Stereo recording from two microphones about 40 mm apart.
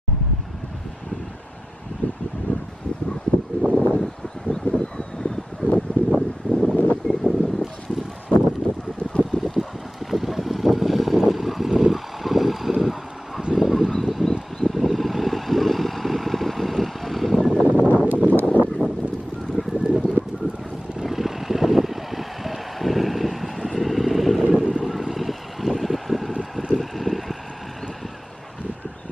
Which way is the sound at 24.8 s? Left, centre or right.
Centre.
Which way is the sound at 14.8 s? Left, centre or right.
Centre.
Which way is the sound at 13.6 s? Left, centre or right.
Centre.